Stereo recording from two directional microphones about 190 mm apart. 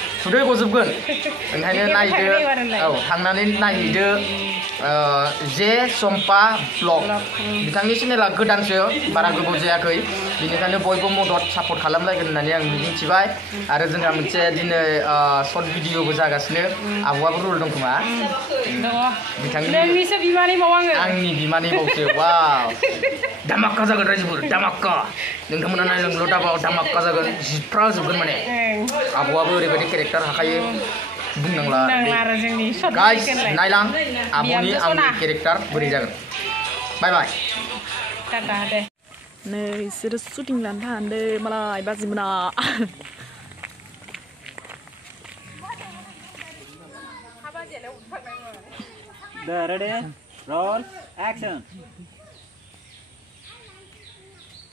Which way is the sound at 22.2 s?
5° left (ahead or behind).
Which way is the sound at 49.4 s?
20° right (ahead or behind).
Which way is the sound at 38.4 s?
10° right (ahead or behind).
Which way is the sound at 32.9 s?
5° left (ahead or behind).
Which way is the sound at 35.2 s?
5° left (ahead or behind).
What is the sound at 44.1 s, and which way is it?
Walk, 5° right (ahead or behind).